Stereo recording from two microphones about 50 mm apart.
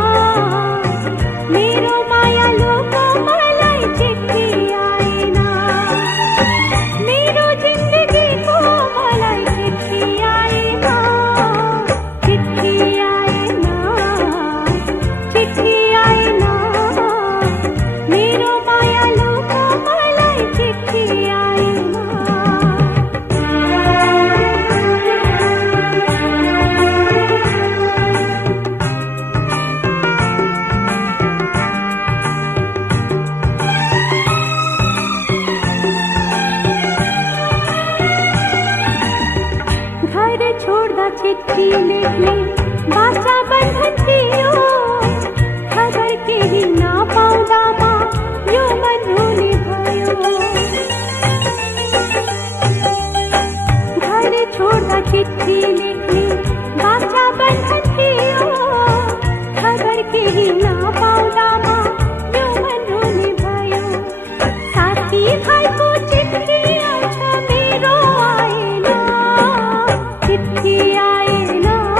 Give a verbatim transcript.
मेरो माया लोको मलाई चिठी आएन, मेरो जिन्दगीको मलाई चिठी आएन, चिठी आएन, चिठी आएन, मेरो माया लोको मलाई चिठी आएन। घर छोड्दा चिठी लेख्ने बाचा बन्धन थियो, खबर केही नपाउँदामा यो मन हुने भयो। घर छोड्दा चिठी लेख्ने बाचा बन्धन थियो, खबर केही नपाउँदामा यो मन हुने भयो। साथी भाइको चिठी आउँछ मेरो आएन, चिठी आएन,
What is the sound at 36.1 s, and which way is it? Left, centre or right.
Music, left.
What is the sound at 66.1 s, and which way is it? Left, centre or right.
Music of bollywood, left.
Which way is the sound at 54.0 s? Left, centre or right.
Left.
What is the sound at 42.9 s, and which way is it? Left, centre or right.
Music of bollywood, left.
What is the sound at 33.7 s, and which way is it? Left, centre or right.
Music, left.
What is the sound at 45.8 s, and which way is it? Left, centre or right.
Music, left.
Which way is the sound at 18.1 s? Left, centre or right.
Left.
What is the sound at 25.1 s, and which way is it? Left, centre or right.
Music, left.